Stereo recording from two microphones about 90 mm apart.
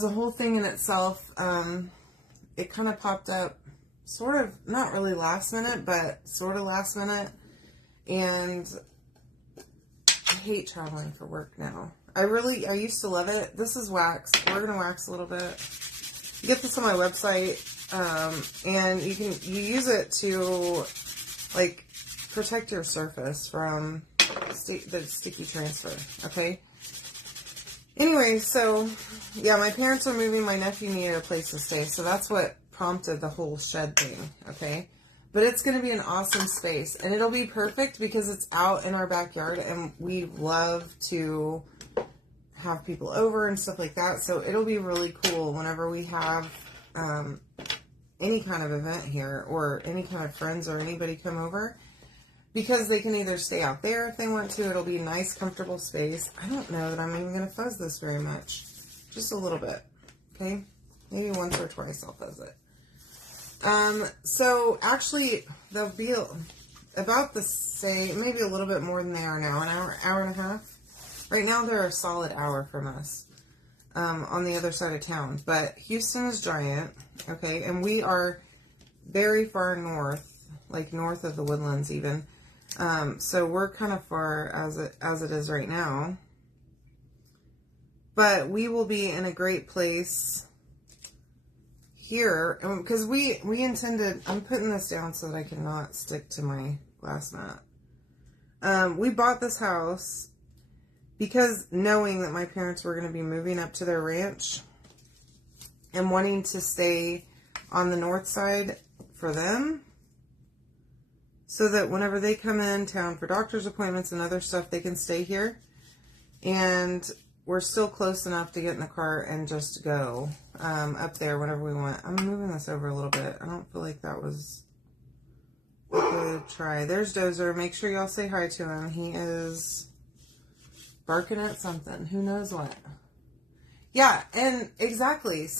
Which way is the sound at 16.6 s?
30° left (ahead or behind).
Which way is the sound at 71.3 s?
50° left (ahead or behind).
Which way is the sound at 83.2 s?
30° left (ahead or behind).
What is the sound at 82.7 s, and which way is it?
Speech, 45° left (ahead or behind).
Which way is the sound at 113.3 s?
25° left (ahead or behind).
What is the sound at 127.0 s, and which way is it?
Speech, 35° left (ahead or behind).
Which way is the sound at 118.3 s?
40° left (ahead or behind).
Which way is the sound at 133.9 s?
45° left (ahead or behind).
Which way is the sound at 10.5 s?
45° left (ahead or behind).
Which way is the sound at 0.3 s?
50° left (ahead or behind).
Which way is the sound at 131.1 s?
50° left (ahead or behind).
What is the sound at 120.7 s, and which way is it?
A woman's voice, 45° left (ahead or behind).